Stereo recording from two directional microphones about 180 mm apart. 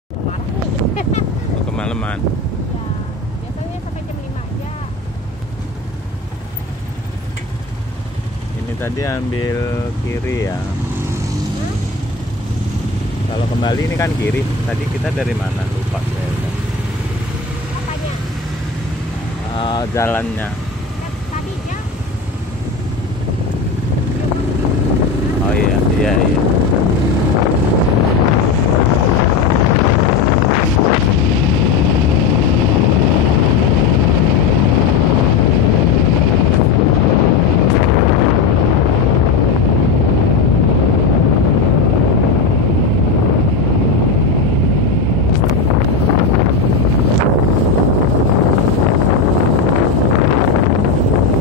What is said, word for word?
Oh, kemalaman. Ya, biasanya sampai jam lima aja. Ini tadi ambil kiri ya. Hah? Kalau kembali ini kan kiri. Tadi kita dari mana? Lupa saya. Apanya? Uh, jalannya. Tadinya. Oh iya, iya, iya.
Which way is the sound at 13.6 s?
20° left (ahead or behind).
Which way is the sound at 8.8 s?
15° left (ahead or behind).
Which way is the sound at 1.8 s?
5° left (ahead or behind).